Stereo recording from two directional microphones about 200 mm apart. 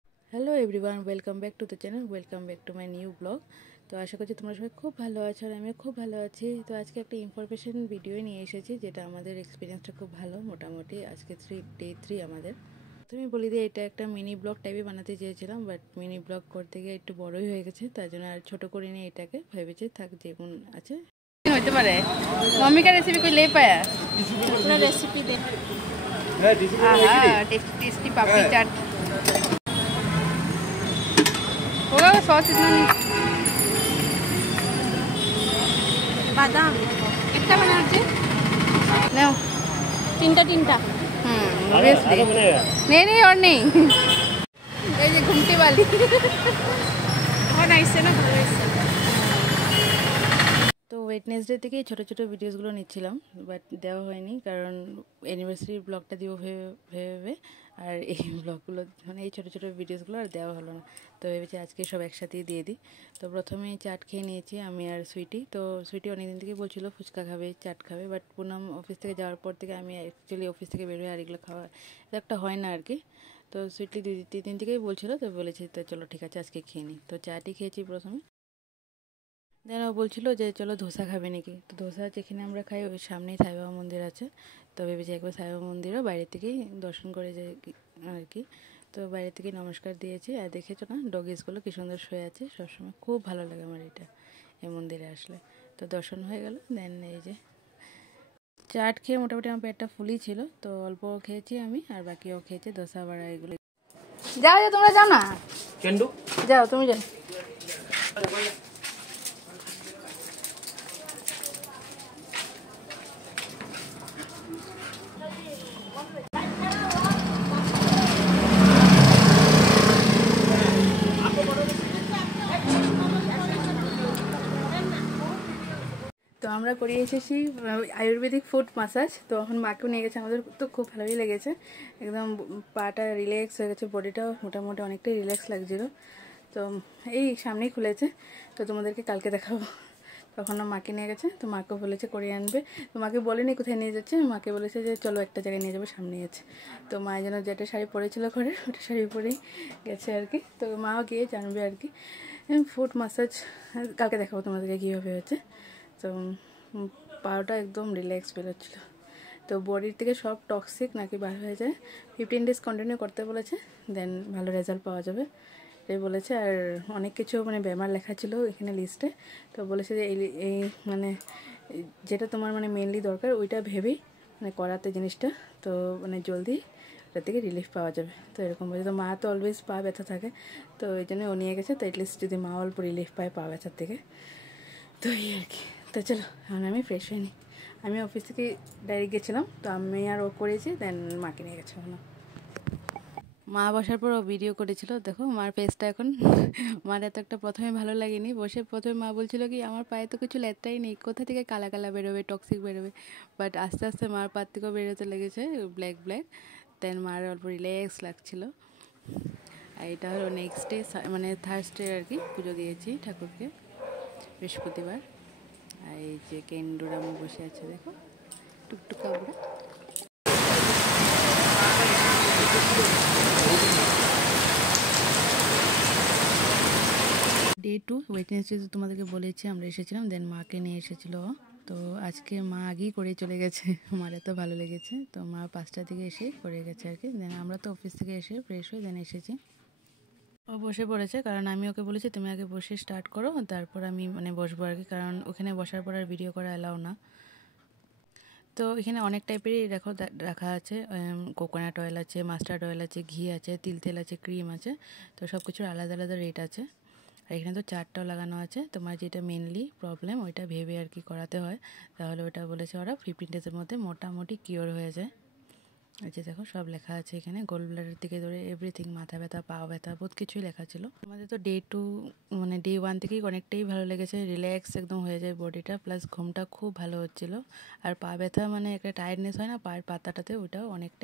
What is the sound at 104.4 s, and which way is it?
A woman's voice, 15° left (ahead or behind).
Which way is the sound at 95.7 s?
40° right (ahead or behind).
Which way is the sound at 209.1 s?
40° right (ahead or behind).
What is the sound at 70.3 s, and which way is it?
Speech, 35° right (ahead or behind).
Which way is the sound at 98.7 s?
45° right (ahead or behind).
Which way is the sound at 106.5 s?
10° left (ahead or behind).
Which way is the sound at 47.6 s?
45° left (ahead or behind).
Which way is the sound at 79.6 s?
40° right (ahead or behind).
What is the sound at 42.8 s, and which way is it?
Speech, 5° right (ahead or behind).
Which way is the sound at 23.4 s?
5° right (ahead or behind).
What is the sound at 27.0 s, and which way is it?
Speech, 5° right (ahead or behind).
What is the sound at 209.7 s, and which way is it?
Speech, 45° right (ahead or behind).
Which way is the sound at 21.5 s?
5° right (ahead or behind).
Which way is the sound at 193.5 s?
50° right (ahead or behind).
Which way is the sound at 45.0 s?
20° left (ahead or behind).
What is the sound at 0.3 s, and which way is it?
Speech, 40° right (ahead or behind).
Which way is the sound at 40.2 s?
20° left (ahead or behind).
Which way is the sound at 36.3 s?
10° right (ahead or behind).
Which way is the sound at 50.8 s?
35° right (ahead or behind).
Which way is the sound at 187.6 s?
20° left (ahead or behind).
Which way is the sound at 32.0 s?
5° right (ahead or behind).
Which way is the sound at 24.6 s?
25° right (ahead or behind).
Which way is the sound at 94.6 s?
40° right (ahead or behind).